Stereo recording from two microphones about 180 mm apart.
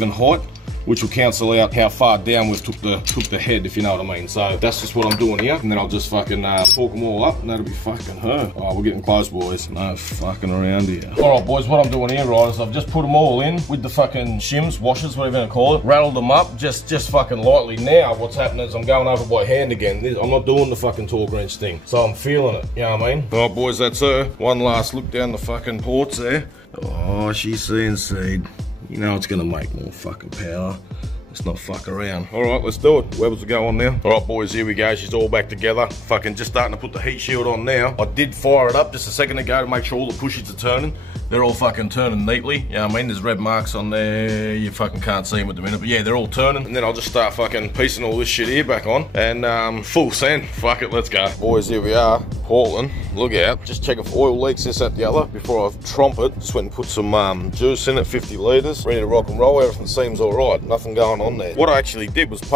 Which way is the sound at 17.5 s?
30° right (ahead or behind).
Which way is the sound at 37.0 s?
10° left (ahead or behind).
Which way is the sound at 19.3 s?
45° right (ahead or behind).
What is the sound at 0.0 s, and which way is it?
Speech, 55° right (ahead or behind).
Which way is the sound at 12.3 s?
20° right (ahead or behind).